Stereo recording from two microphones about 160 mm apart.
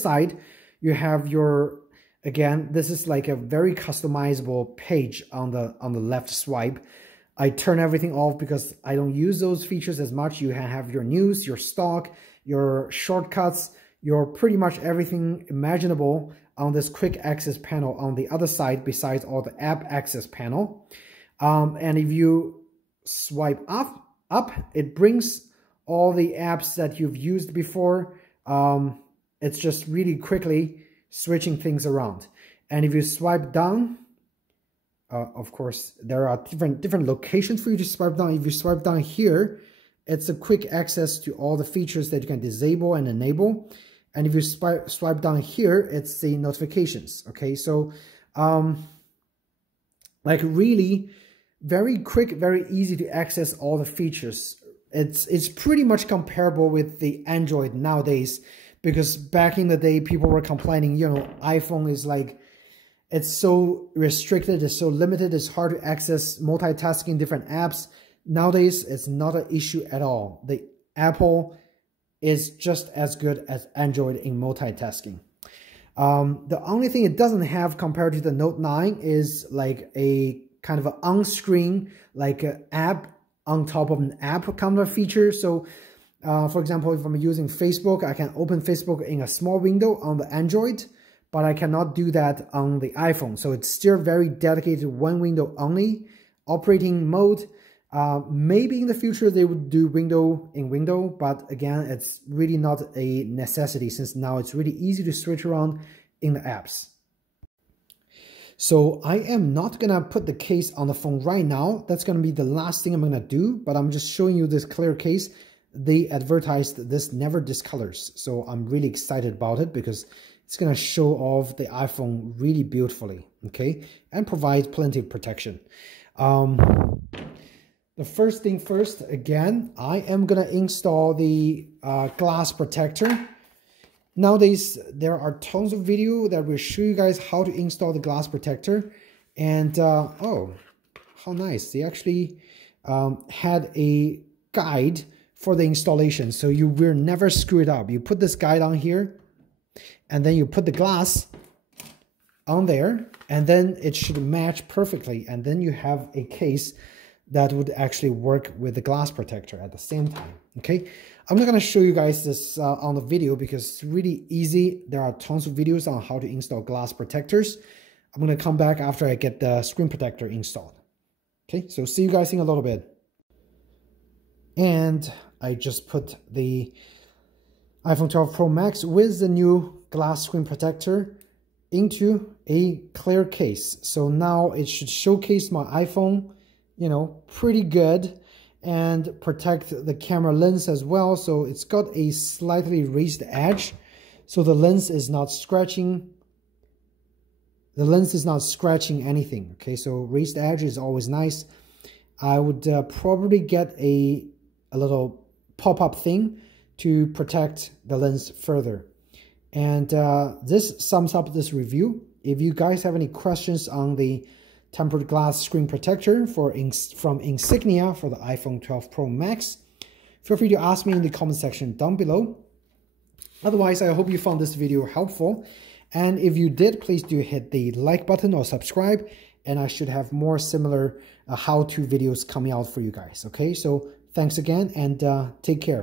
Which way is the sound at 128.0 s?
80° right.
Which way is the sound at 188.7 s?
30° right (ahead or behind).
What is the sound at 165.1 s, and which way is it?
Speech, 45° right (ahead or behind).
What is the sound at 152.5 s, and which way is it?
Speech, 50° right (ahead or behind).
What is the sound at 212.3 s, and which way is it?
Speech, 30° right (ahead or behind).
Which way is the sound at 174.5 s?
30° right (ahead or behind).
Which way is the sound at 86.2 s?
25° right (ahead or behind).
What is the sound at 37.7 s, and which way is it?
Speech, 45° right (ahead or behind).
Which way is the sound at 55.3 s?
55° right (ahead or behind).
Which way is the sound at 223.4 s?
60° right (ahead or behind).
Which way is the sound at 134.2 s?
45° right (ahead or behind).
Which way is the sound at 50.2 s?
40° right (ahead or behind).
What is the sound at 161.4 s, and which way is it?
Speech, 40° right (ahead or behind).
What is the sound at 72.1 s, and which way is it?
Speech, 35° right (ahead or behind).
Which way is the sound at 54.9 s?
30° right (ahead or behind).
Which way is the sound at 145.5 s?
50° right (ahead or behind).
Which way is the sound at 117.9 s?
25° right (ahead or behind).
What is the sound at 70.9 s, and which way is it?
Speech, 50° right (ahead or behind).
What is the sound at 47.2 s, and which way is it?
Speech, 20° right (ahead or behind).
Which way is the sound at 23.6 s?
10° right (ahead or behind).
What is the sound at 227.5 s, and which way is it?
Speech, 60° right (ahead or behind).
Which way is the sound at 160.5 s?
75° right (ahead or behind).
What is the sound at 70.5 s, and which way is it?
Speech, 50° right (ahead or behind).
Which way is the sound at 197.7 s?
30° right (ahead or behind).